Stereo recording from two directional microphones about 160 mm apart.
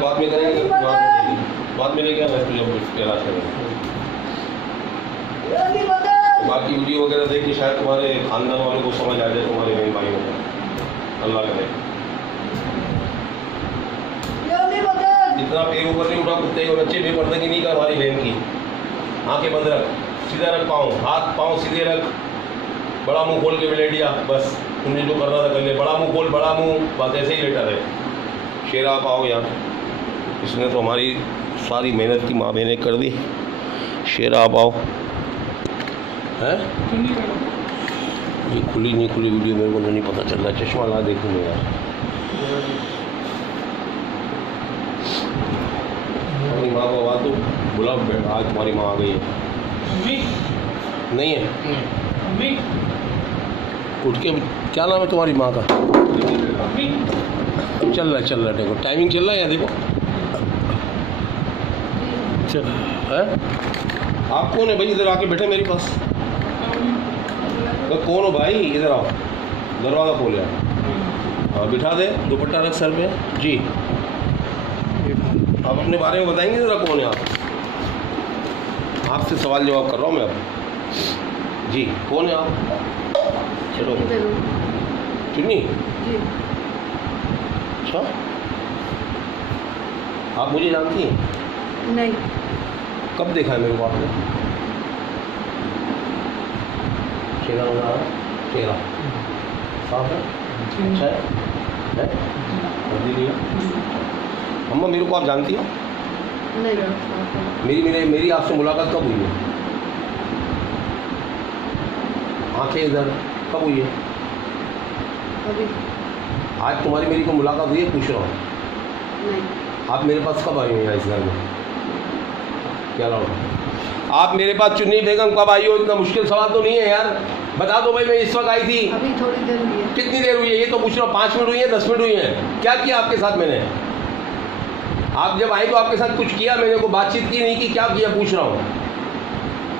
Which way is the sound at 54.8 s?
30° left (ahead or behind).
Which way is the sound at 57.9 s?
25° left (ahead or behind).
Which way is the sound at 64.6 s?
45° left (ahead or behind).